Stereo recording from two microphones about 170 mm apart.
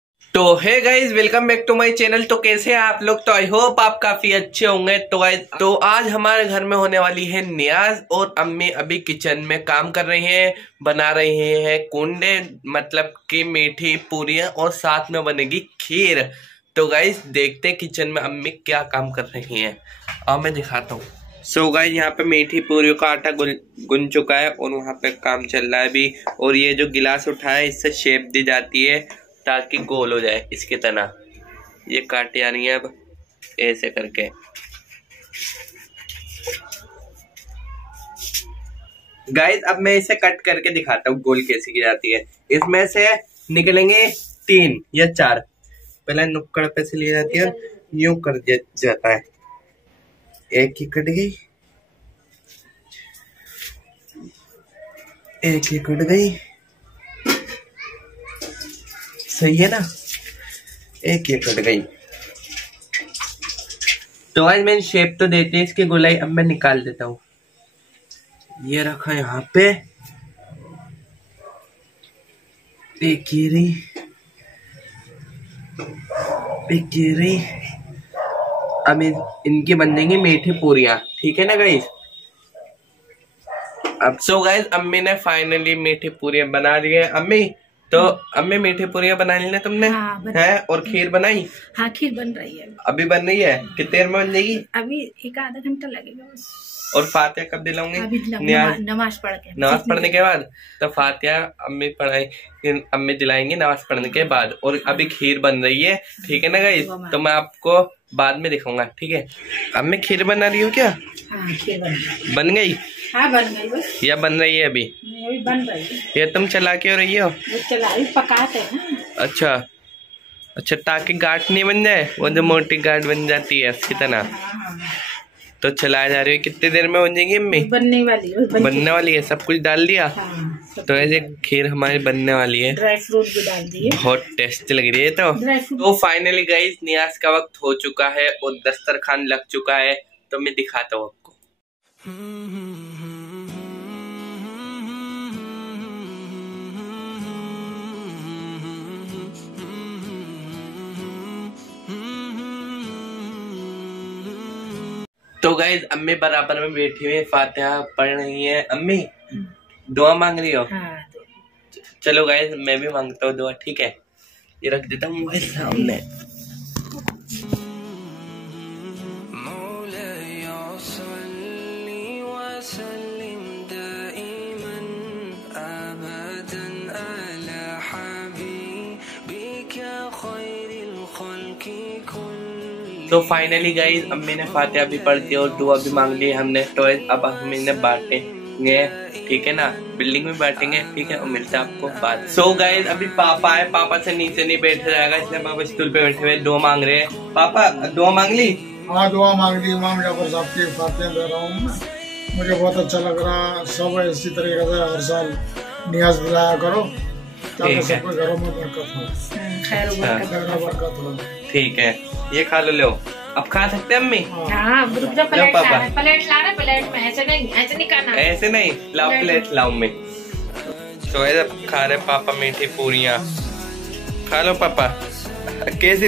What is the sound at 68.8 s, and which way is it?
Speech, 5° left (ahead or behind).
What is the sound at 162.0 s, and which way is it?
Speech, 10° right (ahead or behind).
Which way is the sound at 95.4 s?
15° left (ahead or behind).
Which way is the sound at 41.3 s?
5° left (ahead or behind).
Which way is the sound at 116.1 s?
5° left (ahead or behind).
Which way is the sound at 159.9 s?
10° right (ahead or behind).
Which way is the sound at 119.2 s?
10° left (ahead or behind).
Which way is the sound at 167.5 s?
Centre (ahead or behind).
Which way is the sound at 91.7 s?
15° left (ahead or behind).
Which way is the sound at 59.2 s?
15° left (ahead or behind).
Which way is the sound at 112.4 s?
5° left (ahead or behind).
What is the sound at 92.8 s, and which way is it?
Speech, 10° right (ahead or behind).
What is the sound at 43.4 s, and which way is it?
Speech, 15° left (ahead or behind).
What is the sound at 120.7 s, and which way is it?
Speech, 5° left (ahead or behind).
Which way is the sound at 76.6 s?
15° left (ahead or behind).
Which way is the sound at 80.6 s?
20° left (ahead or behind).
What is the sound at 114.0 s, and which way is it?
Speech, 5° left (ahead or behind).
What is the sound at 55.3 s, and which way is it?
Speech, 5° left (ahead or behind).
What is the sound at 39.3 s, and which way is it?
Speech, 10° left (ahead or behind).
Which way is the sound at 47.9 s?
10° left (ahead or behind).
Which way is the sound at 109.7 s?
10° left (ahead or behind).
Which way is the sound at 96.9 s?
5° right (ahead or behind).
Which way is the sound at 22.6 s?
5° left (ahead or behind).